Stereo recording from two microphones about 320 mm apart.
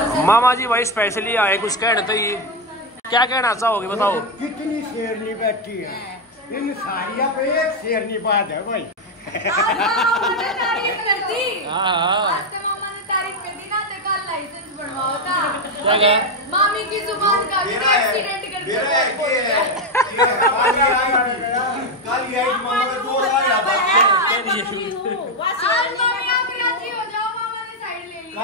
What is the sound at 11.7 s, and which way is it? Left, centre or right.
Speech, centre.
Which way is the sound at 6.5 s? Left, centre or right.
Left.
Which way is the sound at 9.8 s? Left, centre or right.
Centre.